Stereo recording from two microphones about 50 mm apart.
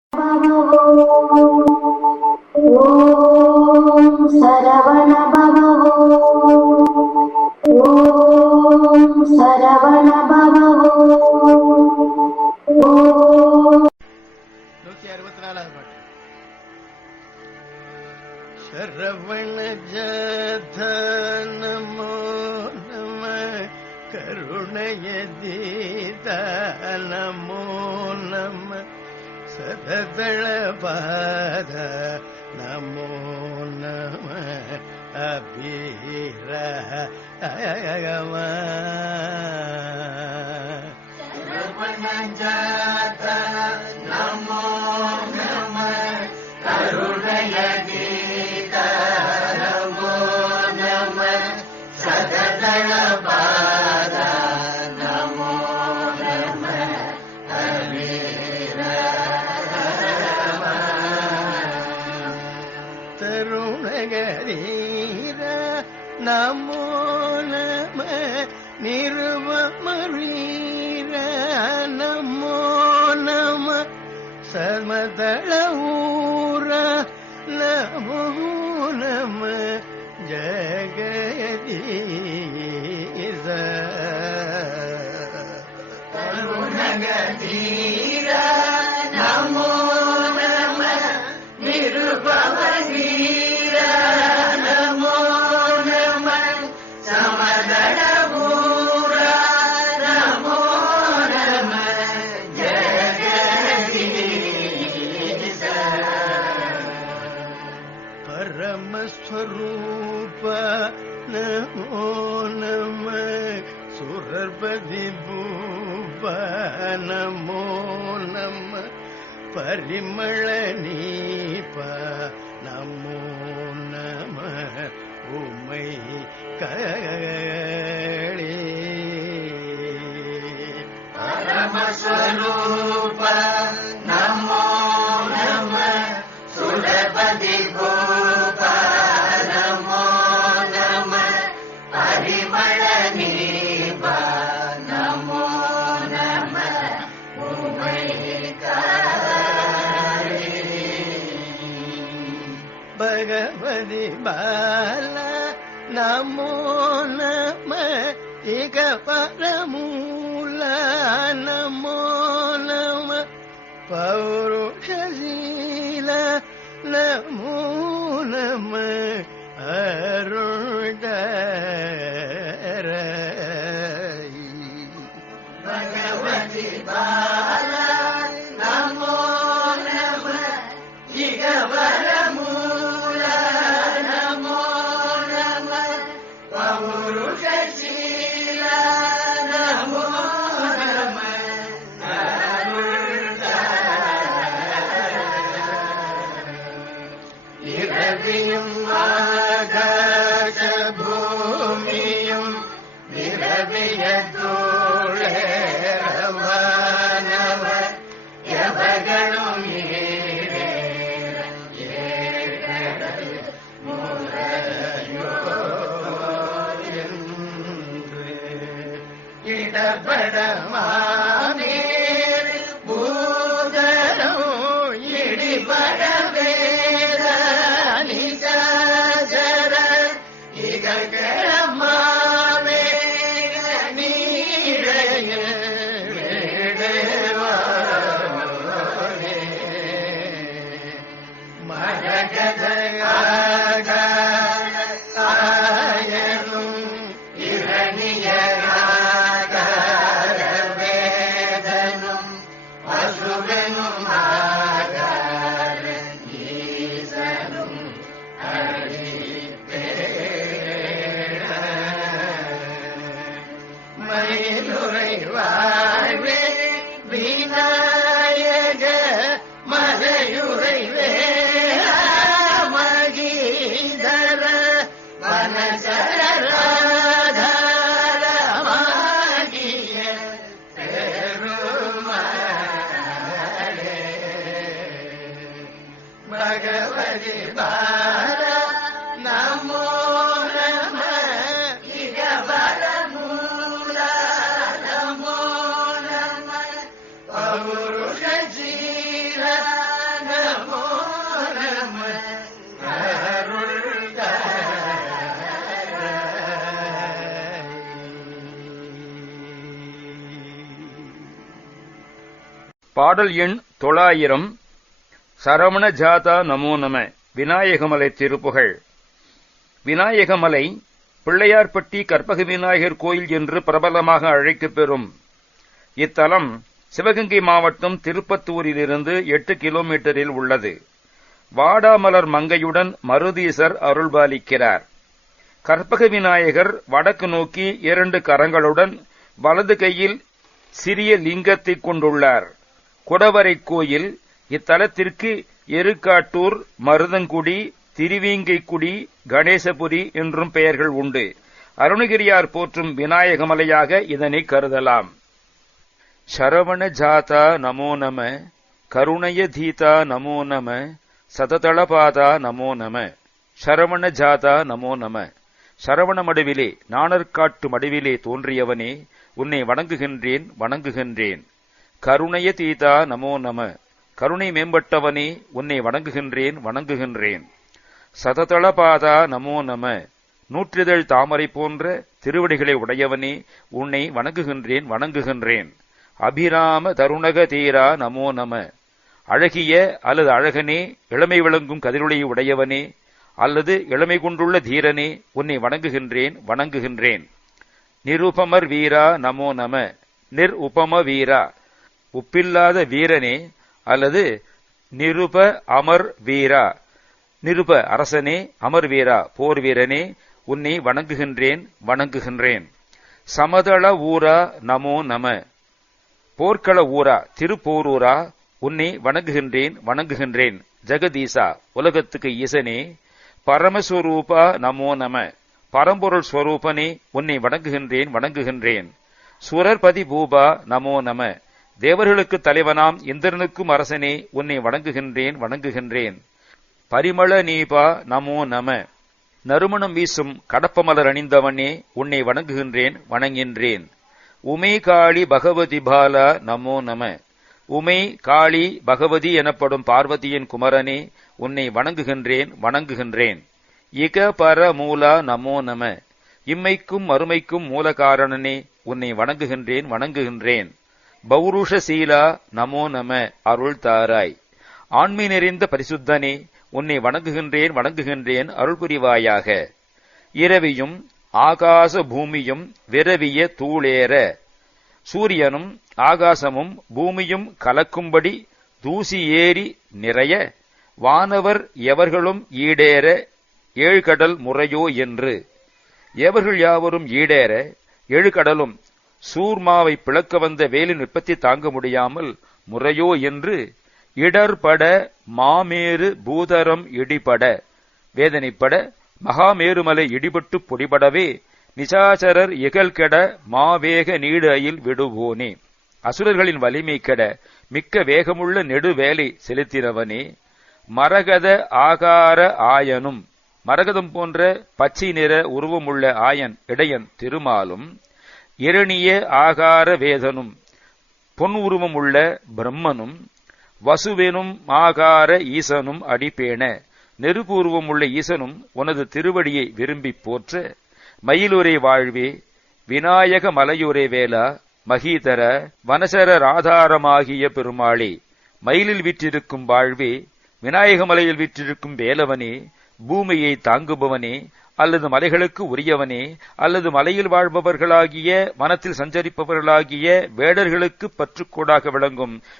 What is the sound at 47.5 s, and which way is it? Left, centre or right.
Chant, right.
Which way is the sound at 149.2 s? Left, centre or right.
Right.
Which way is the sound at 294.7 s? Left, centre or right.
Right.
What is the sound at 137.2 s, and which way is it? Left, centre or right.
Mantra, right.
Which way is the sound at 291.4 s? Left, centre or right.
Right.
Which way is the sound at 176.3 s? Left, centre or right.
Right.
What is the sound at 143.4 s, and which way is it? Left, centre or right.
Chant, right.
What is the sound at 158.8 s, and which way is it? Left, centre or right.
Music, right.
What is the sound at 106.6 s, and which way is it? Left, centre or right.
Chant, right.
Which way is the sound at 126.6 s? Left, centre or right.
Right.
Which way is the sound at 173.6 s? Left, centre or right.
Right.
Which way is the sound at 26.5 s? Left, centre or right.
Right.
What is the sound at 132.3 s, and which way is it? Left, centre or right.
Chant, right.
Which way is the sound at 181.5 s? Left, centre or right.
Right.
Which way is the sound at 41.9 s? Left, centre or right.
Right.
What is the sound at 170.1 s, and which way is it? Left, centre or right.
Music, right.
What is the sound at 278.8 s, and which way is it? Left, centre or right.
Carnatic music, right.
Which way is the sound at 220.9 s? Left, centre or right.
Right.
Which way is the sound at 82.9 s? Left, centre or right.
Right.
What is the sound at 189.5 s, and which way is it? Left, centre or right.
Chant, right.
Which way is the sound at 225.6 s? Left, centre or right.
Right.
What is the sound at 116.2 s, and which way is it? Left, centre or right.
Music, right.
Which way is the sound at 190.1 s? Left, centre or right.
Right.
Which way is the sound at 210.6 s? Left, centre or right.
Right.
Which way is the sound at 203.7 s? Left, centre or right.
Right.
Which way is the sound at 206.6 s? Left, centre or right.
Right.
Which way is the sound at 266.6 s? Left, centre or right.
Right.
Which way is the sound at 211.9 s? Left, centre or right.
Right.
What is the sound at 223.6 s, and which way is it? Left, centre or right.
Music, right.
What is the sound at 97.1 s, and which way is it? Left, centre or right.
Chant, right.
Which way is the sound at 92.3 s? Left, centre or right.
Right.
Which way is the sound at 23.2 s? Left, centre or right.
Right.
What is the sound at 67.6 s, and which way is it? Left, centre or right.
Music, right.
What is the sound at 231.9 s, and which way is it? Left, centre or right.
Chant, right.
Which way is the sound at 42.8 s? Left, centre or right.
Right.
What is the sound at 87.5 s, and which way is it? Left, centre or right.
Music, right.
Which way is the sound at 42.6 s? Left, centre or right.
Right.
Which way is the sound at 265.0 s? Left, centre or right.
Right.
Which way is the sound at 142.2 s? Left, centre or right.
Right.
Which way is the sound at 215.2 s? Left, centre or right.
Right.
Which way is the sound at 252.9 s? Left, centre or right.
Right.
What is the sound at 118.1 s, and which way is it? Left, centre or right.
Music, right.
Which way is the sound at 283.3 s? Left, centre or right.
Right.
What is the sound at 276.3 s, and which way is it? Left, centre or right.
Music, right.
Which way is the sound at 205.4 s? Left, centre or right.
Right.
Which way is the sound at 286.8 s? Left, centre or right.
Right.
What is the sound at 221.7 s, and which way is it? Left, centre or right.
Chant, right.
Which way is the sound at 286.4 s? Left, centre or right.
Right.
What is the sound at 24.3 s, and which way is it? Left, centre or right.
Carnatic music, right.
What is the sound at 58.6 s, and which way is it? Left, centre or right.
Chant, right.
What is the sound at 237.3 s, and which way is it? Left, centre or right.
Carnatic music, right.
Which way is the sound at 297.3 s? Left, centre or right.
Right.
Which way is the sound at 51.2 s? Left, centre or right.
Right.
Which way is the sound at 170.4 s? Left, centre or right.
Right.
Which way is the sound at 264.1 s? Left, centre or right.
Right.